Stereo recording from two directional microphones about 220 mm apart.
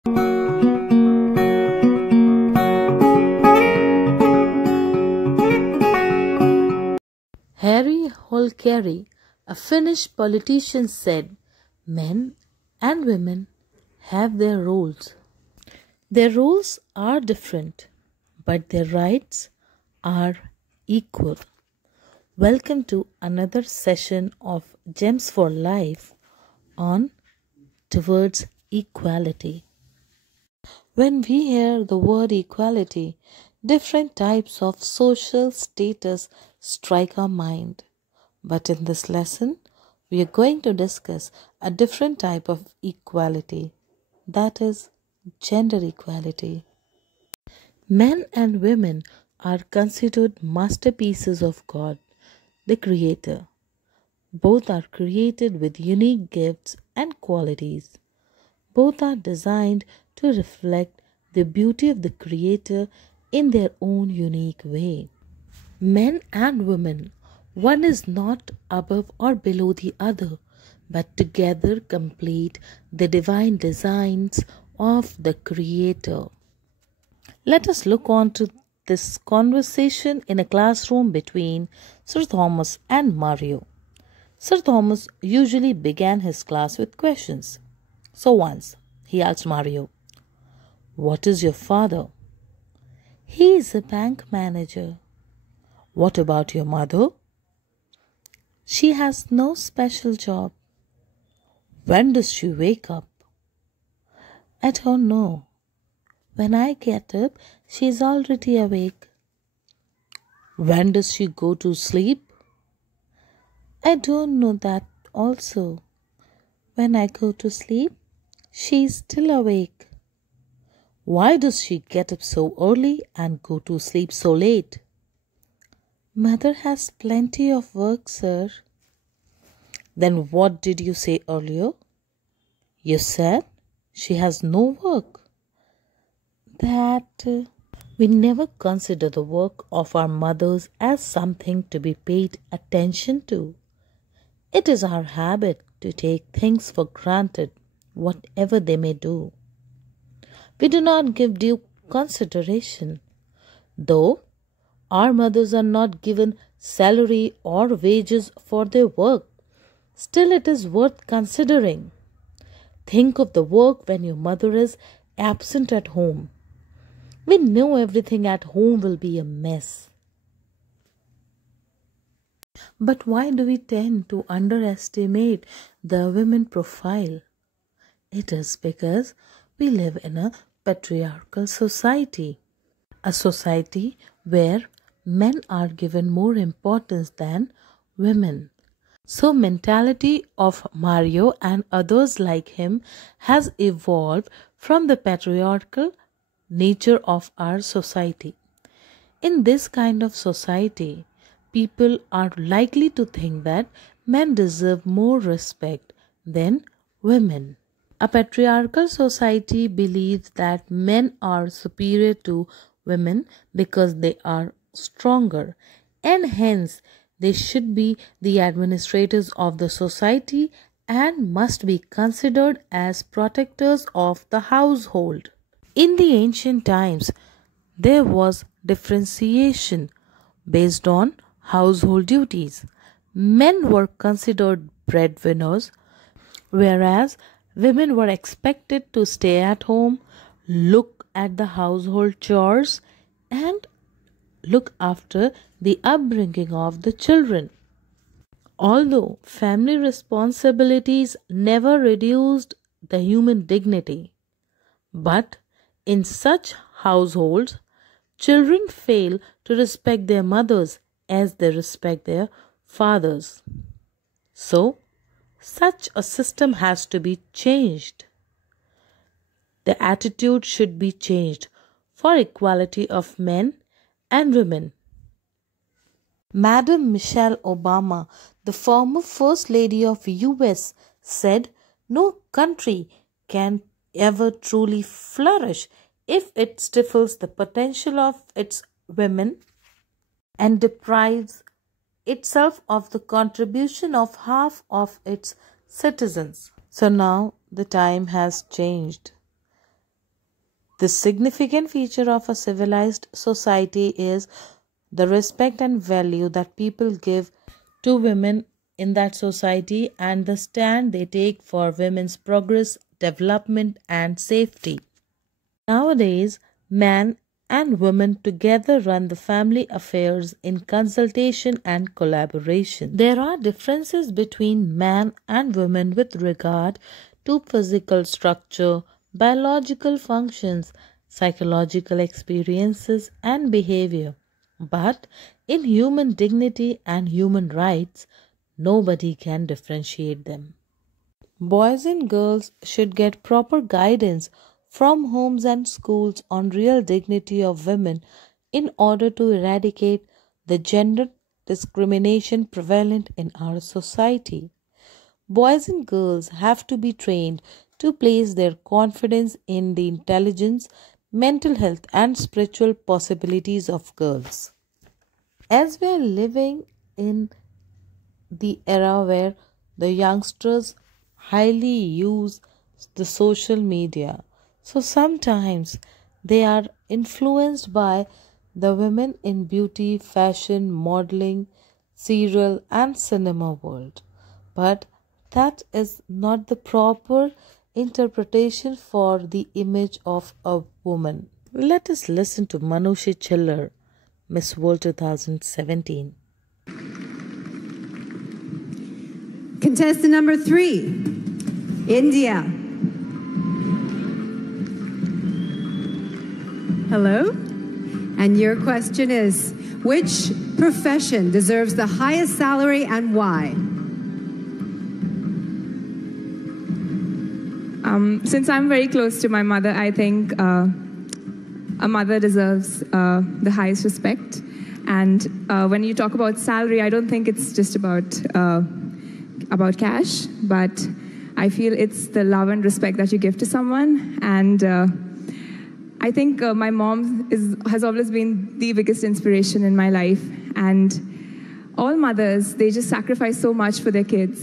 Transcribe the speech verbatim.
Harry Holkeri, a Finnish politician, said, "Men and women have their roles. Their roles are different, but their rights are equal." Welcome to another session of Gems for Life on Towards Equality. When we hear the word equality, different types of social status strike our mind. But in this lesson, we are going to discuss a different type of equality, that is gender equality. Men and women are considered masterpieces of God, the Creator. Both are created with unique gifts and qualities. Both are designed to reflect the beauty of the Creator in their own unique way. Men and women, one is not above or below the other, but together complete the divine designs of the Creator. Let us look on to this conversation in a classroom between Sir Thomas and Mario. Sir Thomas usually began his class with questions. So once, he asked Mario, "What is your father?" "He is a bank manager." "What about your mother?" "She has no special job." "When does she wake up?" "I don't know. When I get up, she is already awake." "When does she go to sleep?" "I don't know that also. When I go to sleep, she is still awake." "Why does she get up so early and go to sleep so late?" "Mother has plenty of work, sir." "Then what did you say earlier?" "You said she has no work." That uh, we never consider the work of our mothers as something to be paid attention to. It is our habit to take things for granted, whatever they may do. We do not give due consideration. Though our mothers are not given salary or wages for their work, still it is worth considering. Think of the work when your mother is absent at home. We know everything at home will be a mess. But why do we tend to underestimate the women profile? It is because we live in a patriarchal society, a society where men are given more importance than women. So mentality of Mario and others like him has evolved from the patriarchal nature of our society. In this kind of society, people are likely to think that men deserve more respect than women. A patriarchal society believes that men are superior to women because they are stronger, and hence they should be the administrators of the society and must be considered as protectors of the household. In the ancient times, There was differentiation based on household duties. Men were considered breadwinners, whereas women were expected to stay at home, look at the household chores, and look after the upbringing of the children. Although family responsibilities never reduced the human dignity, but in such households, children fail to respect their mothers as they respect their fathers. So, such a system has to be changed. The attitude should be changed for equality of men and women. Madam Michelle Obama, the former First Lady of U S, said no country can ever truly flourish if it stifles the potential of its women and deprives itself of the contribution of half of its citizens. So now the time has changed. The significant feature of a civilized society is the respect and value that people give to women in that society and the stand they take for women's progress, development, and safety. Nowadays, man and woman together run the family affairs in consultation and collaboration. There are differences between man and woman with regard to physical structure, biological functions, psychological experiences, and behavior. But in human dignity and human rights, nobody can differentiate them. Boys and girls should get proper guidance from homes and schools on real dignity of women in order to eradicate the gender discrimination prevalent in our society. Boys and girls have to be trained to place their confidence in the intelligence, mental health, and spiritual possibilities of girls. As we are living in the era where the youngsters highly use the social media, so sometimes they are influenced by the women in beauty, fashion, modeling, serial, and cinema world. But that is not the proper interpretation for the image of a woman. Let us listen to Manushi Chillar, Miss World twenty seventeen. Contestant number three, India. Hello, and your question is, which profession deserves the highest salary and why? Um, since I'm very close to my mother, I think uh, a mother deserves uh, the highest respect. And uh, when you talk about salary, I don't think it's just about, uh, about cash, but I feel it's the love and respect that you give to someone. And uh, I think uh, my mom is, has always been the biggest inspiration in my life. And all mothers, they just sacrifice so much for their kids.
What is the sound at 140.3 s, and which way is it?
A woman's voice, 25° right (ahead or behind).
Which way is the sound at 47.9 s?
35° right (ahead or behind).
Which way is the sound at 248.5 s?
35° right (ahead or behind).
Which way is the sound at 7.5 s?
25° right (ahead or behind).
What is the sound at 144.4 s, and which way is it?
A woman's voice, 25° right (ahead or behind).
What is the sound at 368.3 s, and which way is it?
Speech, 35° right (ahead or behind).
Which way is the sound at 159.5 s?
10° right (ahead or behind).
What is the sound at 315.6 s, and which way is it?
A woman's voice, 30° right (ahead or behind).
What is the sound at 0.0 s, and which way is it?
Music, centre (ahead or behind).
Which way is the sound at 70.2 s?
40° right (ahead or behind).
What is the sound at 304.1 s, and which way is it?
A woman's voice, 30° right (ahead or behind).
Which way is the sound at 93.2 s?
30° right (ahead or behind).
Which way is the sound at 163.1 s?
20° right (ahead or behind).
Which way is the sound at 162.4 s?
25° right (ahead or behind).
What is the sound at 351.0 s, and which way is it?
Speech, 35° right (ahead or behind).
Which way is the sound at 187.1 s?
30° right (ahead or behind).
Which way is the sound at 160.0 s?
20° right (ahead or behind).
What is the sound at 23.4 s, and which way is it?
A woman's voice, 30° right (ahead or behind).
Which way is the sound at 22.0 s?
35° right (ahead or behind).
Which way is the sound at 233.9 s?
45° right (ahead or behind).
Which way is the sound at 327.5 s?
25° right (ahead or behind).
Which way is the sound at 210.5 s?
35° right (ahead or behind).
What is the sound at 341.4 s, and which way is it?
Speech, 35° right (ahead or behind).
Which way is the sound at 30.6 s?
45° right (ahead or behind).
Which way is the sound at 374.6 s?
40° right (ahead or behind).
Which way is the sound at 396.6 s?
Centre (ahead or behind).